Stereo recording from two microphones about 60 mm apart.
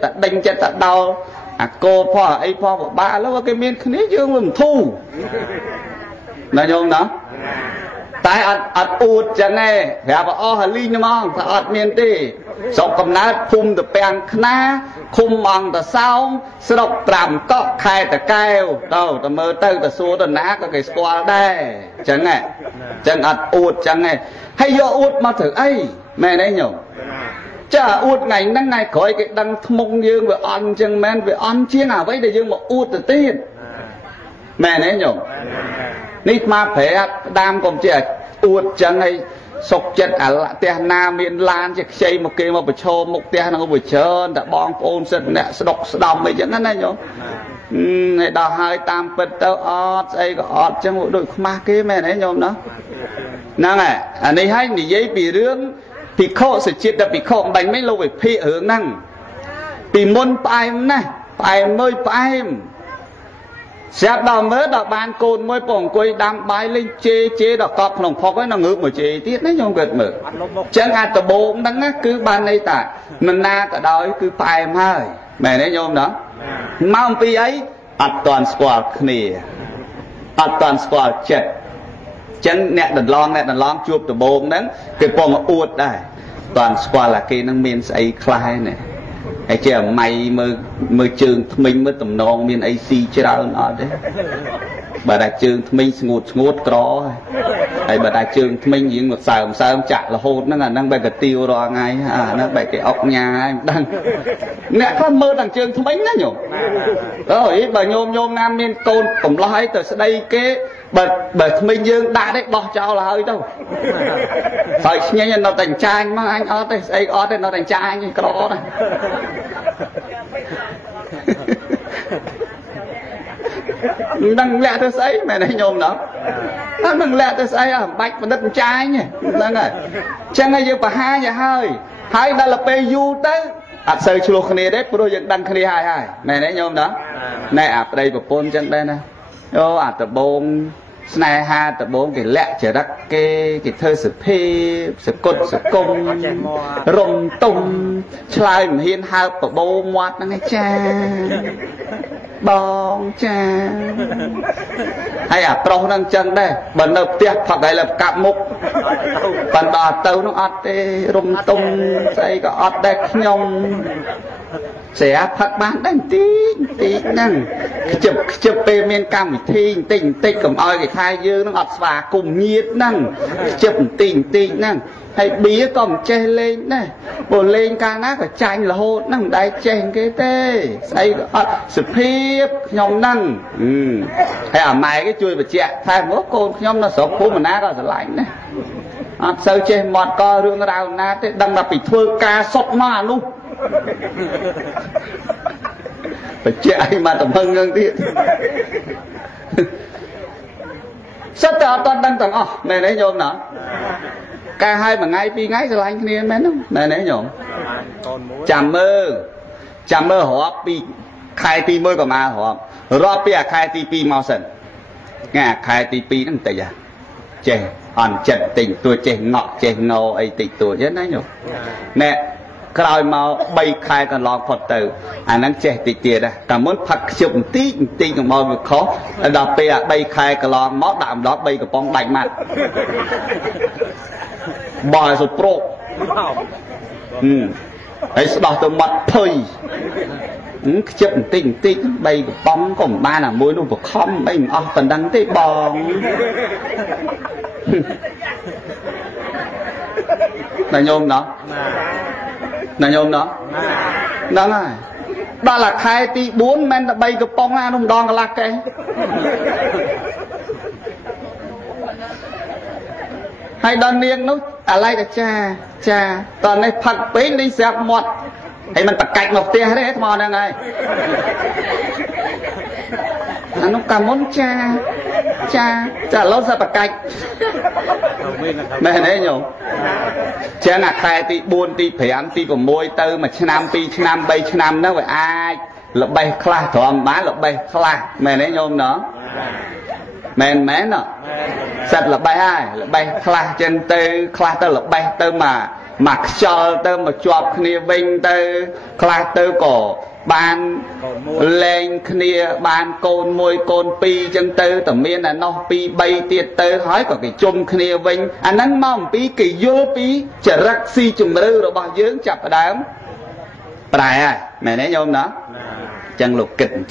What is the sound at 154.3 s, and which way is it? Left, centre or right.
A man's voice, left.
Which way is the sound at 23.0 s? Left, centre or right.
Centre.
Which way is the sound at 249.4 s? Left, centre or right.
Left.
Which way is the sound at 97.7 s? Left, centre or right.
Centre.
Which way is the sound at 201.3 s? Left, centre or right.
Centre.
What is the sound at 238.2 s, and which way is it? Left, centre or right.
A man's voice, centre.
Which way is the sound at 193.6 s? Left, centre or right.
Left.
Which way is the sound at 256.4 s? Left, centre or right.
Centre.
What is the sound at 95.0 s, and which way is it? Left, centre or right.
A man's voice, centre.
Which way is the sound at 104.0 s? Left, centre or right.
Right.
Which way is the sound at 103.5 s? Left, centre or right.
Right.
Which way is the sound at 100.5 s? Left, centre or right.
Centre.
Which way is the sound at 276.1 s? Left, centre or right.
Centre.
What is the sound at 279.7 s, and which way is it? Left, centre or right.
Speech, left.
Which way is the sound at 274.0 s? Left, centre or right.
Centre.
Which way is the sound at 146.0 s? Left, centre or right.
Left.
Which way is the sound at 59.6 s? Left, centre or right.
Centre.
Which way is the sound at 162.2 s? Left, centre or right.
Centre.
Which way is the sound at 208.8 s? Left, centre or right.
Centre.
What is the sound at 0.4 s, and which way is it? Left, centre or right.
A man's voice, centre.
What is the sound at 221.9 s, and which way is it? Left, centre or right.
A woman's voice, centre.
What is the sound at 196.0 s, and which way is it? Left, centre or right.
A man's voice, centre.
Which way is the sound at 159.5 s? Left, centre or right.
Centre.